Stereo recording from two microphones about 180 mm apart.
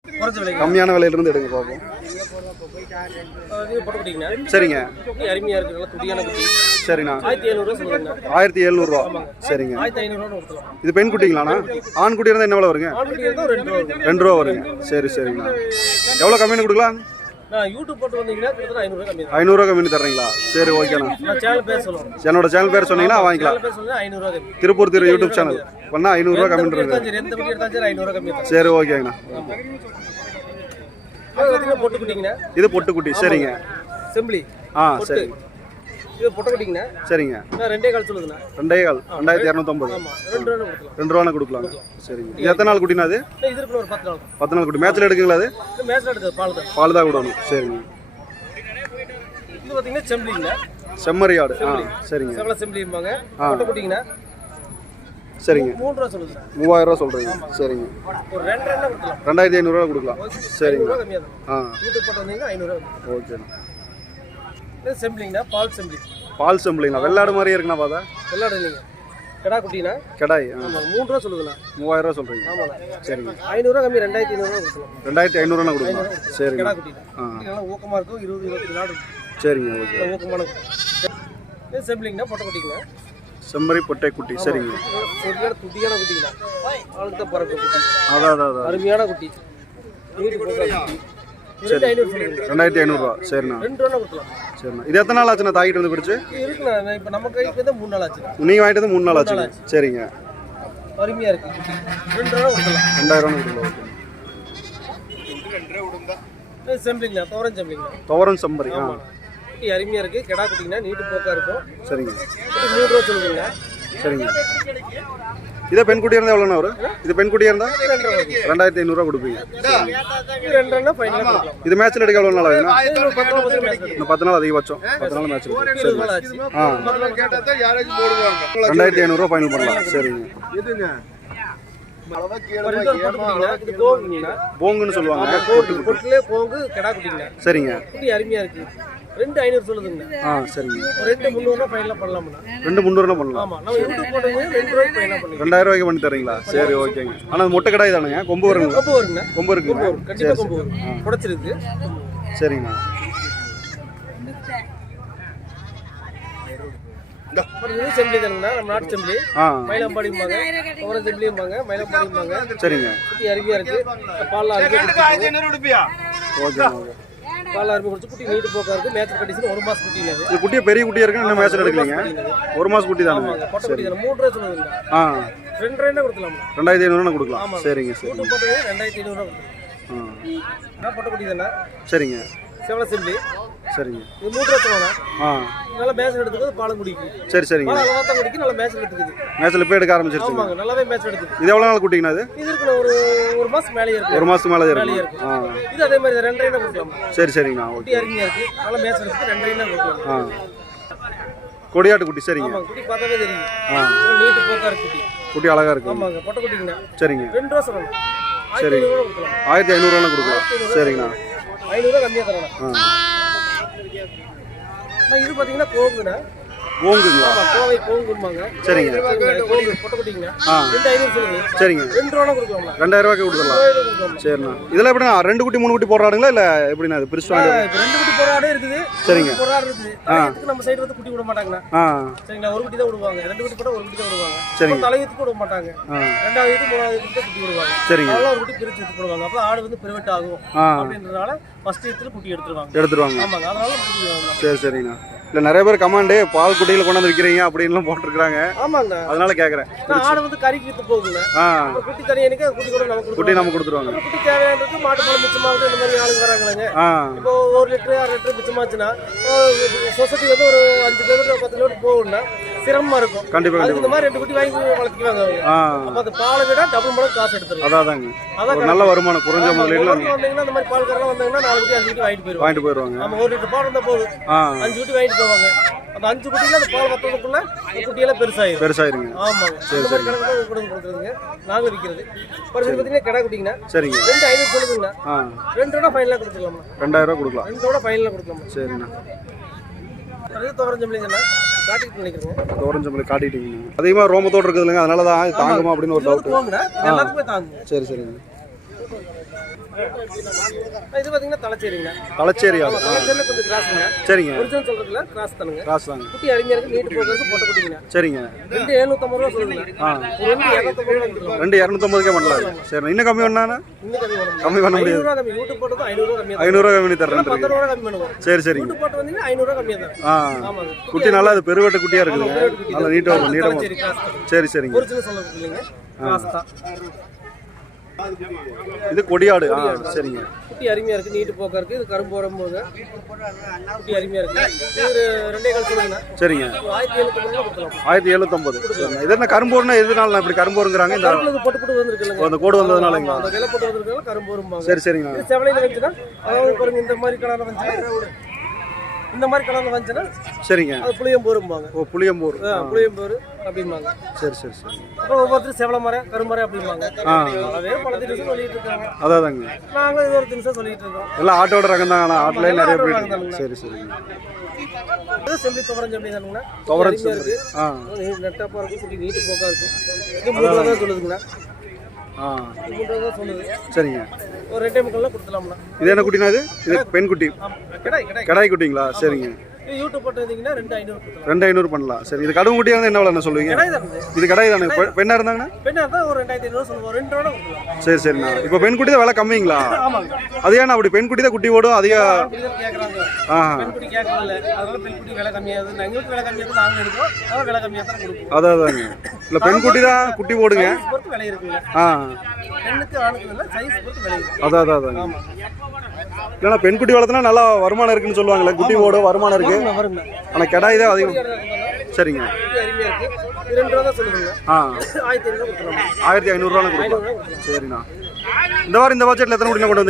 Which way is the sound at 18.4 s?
Centre (ahead or behind).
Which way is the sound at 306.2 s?
5° left (ahead or behind).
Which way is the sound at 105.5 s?
50° left (ahead or behind).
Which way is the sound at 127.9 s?
5° left (ahead or behind).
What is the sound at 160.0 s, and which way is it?
A man's voice, 80° left.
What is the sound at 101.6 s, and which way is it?
A man's voice, 90° left.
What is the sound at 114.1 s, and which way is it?
Speech, 20° left (ahead or behind).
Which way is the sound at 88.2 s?
Centre (ahead or behind).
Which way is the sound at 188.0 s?
25° left (ahead or behind).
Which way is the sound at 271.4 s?
30° left (ahead or behind).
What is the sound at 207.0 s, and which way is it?
A man's voice, 5° left (ahead or behind).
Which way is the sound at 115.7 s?
10° left (ahead or behind).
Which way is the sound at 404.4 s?
10° left (ahead or behind).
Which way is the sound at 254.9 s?
10° right (ahead or behind).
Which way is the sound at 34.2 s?
15° left (ahead or behind).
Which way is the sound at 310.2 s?
50° left (ahead or behind).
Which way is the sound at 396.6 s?
5° left (ahead or behind).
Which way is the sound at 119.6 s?
80° left.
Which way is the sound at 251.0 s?
20° left (ahead or behind).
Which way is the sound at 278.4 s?
Centre (ahead or behind).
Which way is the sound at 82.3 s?
20° left (ahead or behind).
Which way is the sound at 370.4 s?
Centre (ahead or behind).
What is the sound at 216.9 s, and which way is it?
Speech, 15° right (ahead or behind).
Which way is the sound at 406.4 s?
10° left (ahead or behind).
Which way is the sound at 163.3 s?
5° left (ahead or behind).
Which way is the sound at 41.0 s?
5° left (ahead or behind).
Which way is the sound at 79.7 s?
55° left (ahead or behind).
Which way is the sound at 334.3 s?
35° left (ahead or behind).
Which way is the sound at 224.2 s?
5° left (ahead or behind).